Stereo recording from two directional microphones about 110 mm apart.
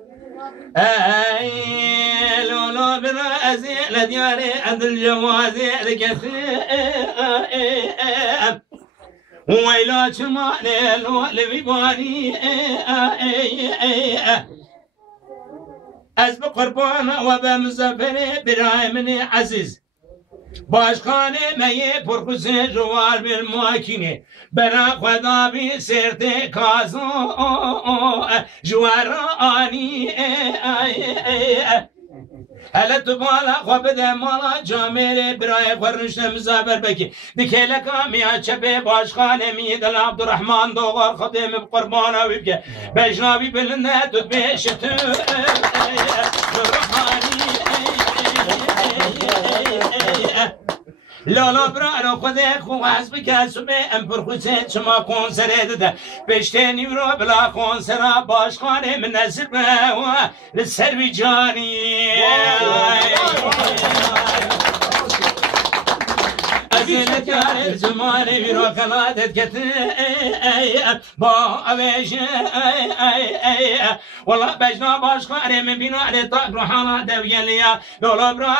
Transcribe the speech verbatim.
اي لولو براسي لدياري عند الجوازي لكثير ويلا شمالي لو لبيباني أسبق قربان وبمزفر برايمني عزيز باشخانه ميه پرخوزه جوار بالماکینه برا خدا بی سرت کازو جوارانی هلا تو بالا خواب ده مالا جامعه برای خورنشت مزابر بکی دکیلکا میا چپه باشخانه می دل عبدالرحمن دوغار خدم بقربانا ببکه بجنابی بلنده دود بیشتو روحانی لالا برا خدا خو حسب کسبه ام پرخوزه شما کنسره داده بشتنی رو بلا کنسره باشخانه من نصر به لسر بی جانی ازیل کار زمانی بیرو خلاتت کتی با اویش والله بجنا باشخانه من بینو علی طاق روحانا دویلیا لالا برا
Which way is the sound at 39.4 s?
25° left (ahead or behind).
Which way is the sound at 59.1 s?
25° left (ahead or behind).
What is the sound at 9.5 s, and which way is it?
A man's voice, centre (ahead or behind).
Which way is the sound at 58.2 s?
25° left (ahead or behind).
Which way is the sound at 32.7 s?
30° left (ahead or behind).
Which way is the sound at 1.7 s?
35° right (ahead or behind).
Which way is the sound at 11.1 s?
45° left (ahead or behind).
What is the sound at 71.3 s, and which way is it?
Music, 30° left (ahead or behind).